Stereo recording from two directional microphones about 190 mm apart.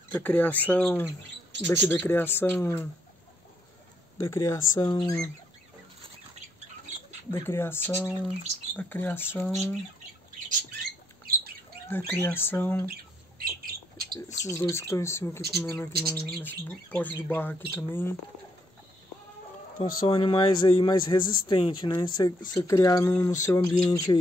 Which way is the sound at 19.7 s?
25° left (ahead or behind).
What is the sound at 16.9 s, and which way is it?
Speech, 10° left (ahead or behind).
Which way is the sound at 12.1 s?
10° left (ahead or behind).